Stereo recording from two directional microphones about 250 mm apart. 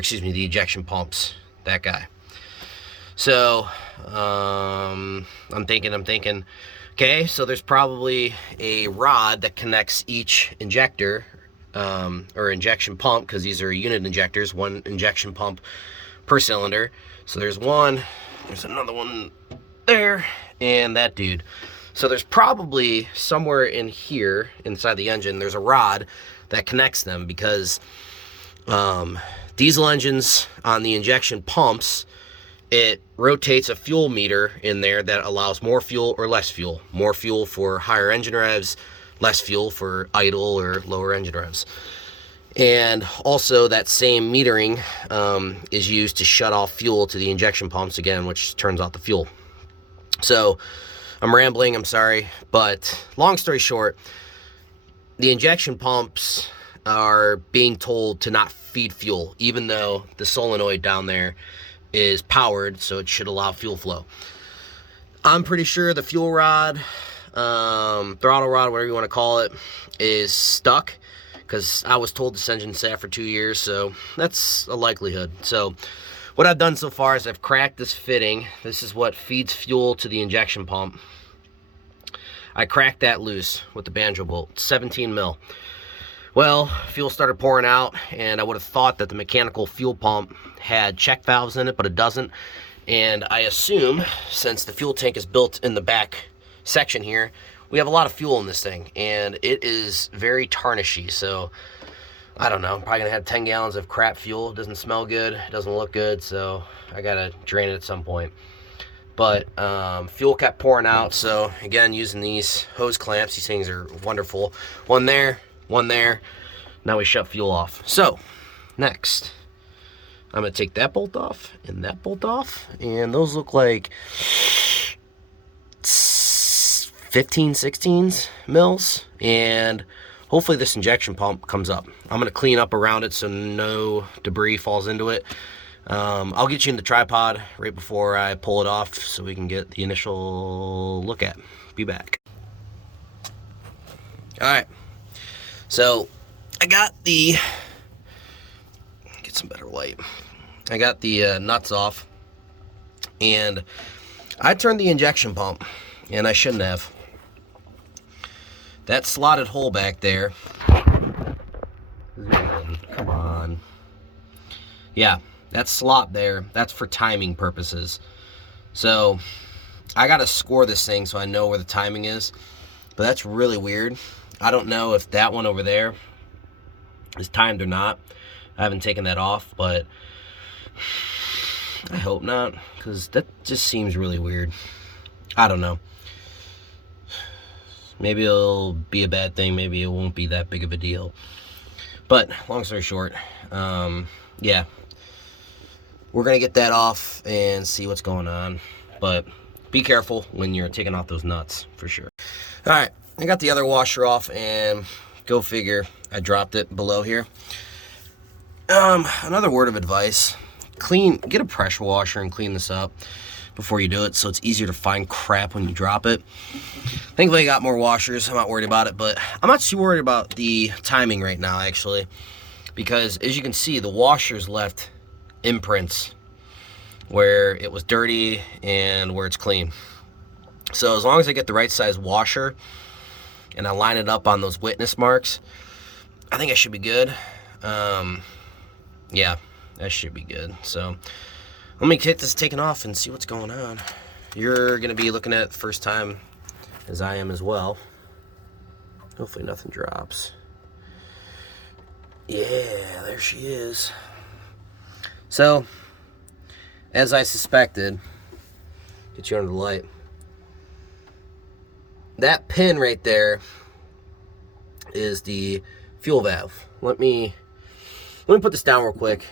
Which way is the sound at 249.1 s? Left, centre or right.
Centre.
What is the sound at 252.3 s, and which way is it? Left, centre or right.
Speech, centre.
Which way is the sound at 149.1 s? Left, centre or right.
Centre.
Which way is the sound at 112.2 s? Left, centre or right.
Centre.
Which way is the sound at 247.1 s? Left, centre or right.
Centre.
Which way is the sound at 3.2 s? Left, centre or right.
Centre.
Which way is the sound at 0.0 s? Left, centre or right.
Centre.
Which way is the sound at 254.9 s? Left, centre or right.
Centre.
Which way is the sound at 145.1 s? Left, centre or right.
Centre.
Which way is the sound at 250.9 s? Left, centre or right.
Centre.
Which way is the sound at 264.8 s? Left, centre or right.
Right.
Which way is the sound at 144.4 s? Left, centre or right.
Centre.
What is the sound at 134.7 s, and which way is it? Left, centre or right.
Speech, centre.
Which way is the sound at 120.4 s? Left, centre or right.
Centre.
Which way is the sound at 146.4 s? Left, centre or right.
Centre.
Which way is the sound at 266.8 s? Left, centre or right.
Centre.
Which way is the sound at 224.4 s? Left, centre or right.
Centre.